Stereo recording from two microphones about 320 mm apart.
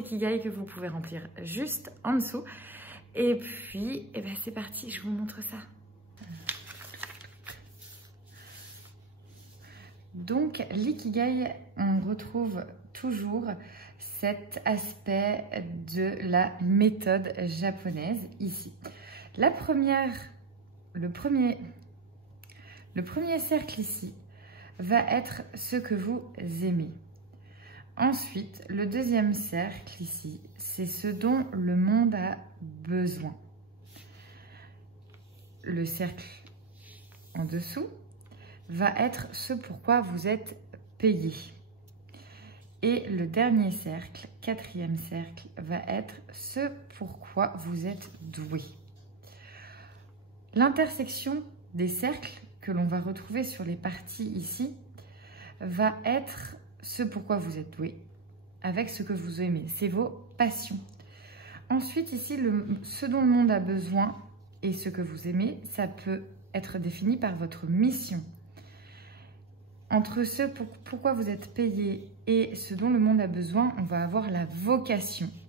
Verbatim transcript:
Ikigai que vous pouvez remplir juste en dessous. Et puis, eh ben c'est parti, je vous montre ça. Donc, l'ikigai, on retrouve toujours cet aspect de la méthode japonaise ici. La première, le premier, le premier cercle ici va être ce que vous aimez. Ensuite, le deuxième cercle ici, c'est ce dont le monde a besoin. Le cercle en dessous va être ce pourquoi vous êtes payé. Et le dernier cercle, quatrième cercle, va être ce pourquoi vous êtes doué. L'intersection des cercles que l'on va retrouver sur les parties ici va être ce pourquoi vous êtes doué avec ce que vous aimez. C'est vos passions. Ensuite, ici, le, ce dont le monde a besoin et ce que vous aimez, ça peut être défini par votre mission. Entre ce pour, pourquoi vous êtes payé et ce dont le monde a besoin, on va avoir la vocation.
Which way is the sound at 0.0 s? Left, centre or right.
Centre.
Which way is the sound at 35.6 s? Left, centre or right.
Right.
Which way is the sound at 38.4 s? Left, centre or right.
Right.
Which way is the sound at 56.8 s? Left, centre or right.
Right.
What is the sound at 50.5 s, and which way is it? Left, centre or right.
A woman's voice, right.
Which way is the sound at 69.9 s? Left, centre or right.
Right.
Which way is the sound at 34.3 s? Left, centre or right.
Right.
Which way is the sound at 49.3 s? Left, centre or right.
Right.